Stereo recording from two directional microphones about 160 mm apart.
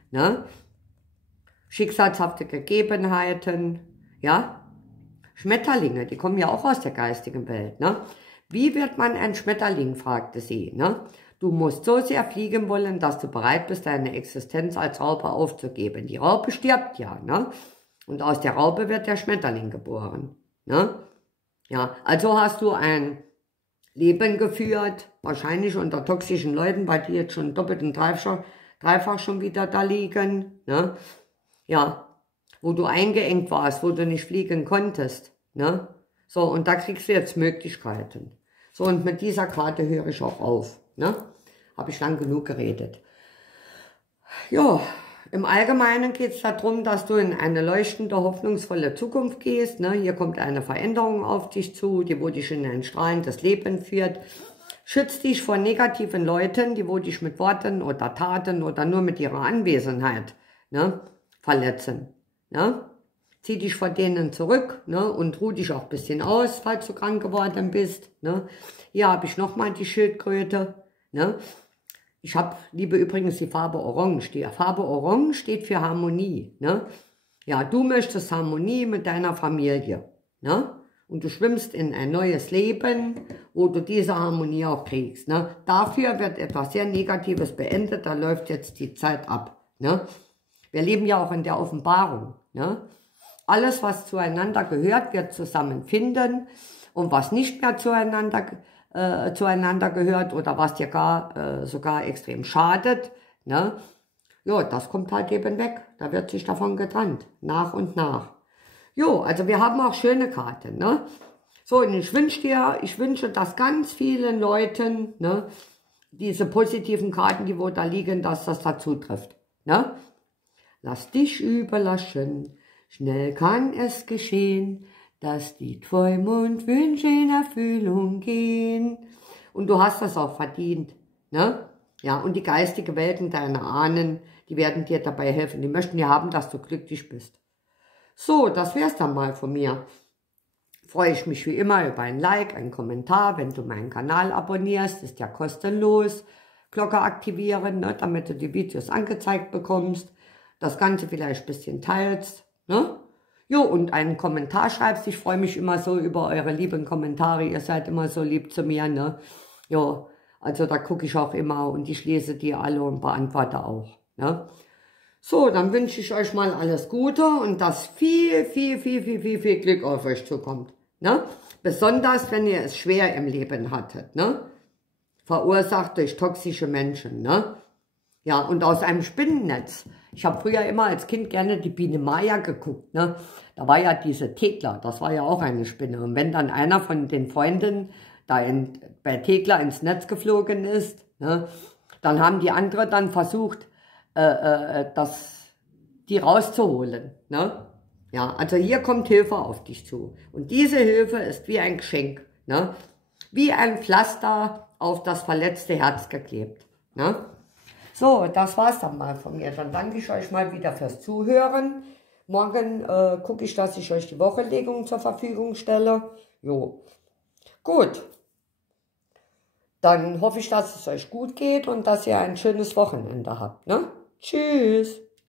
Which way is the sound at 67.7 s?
30° left (ahead or behind).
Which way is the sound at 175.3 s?
30° left (ahead or behind).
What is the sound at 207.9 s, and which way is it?
Speech, 45° left (ahead or behind).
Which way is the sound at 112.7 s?
30° left (ahead or behind).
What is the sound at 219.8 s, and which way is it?
Speech, 50° left (ahead or behind).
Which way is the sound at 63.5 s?
30° left (ahead or behind).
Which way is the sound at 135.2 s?
25° left (ahead or behind).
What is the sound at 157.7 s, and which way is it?
Speech, 30° left (ahead or behind).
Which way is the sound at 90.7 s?
30° left (ahead or behind).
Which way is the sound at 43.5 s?
30° left (ahead or behind).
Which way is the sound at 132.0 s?
30° left (ahead or behind).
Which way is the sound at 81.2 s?
30° left (ahead or behind).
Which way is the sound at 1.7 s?
25° left (ahead or behind).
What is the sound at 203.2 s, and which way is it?
A woman's voice, 25° left (ahead or behind).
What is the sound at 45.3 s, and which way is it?
Speech, 30° left (ahead or behind).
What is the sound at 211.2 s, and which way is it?
Speech, 55° left (ahead or behind).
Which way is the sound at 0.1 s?
30° left (ahead or behind).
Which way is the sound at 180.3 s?
30° left (ahead or behind).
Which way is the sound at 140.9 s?
30° left (ahead or behind).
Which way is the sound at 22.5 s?
30° left (ahead or behind).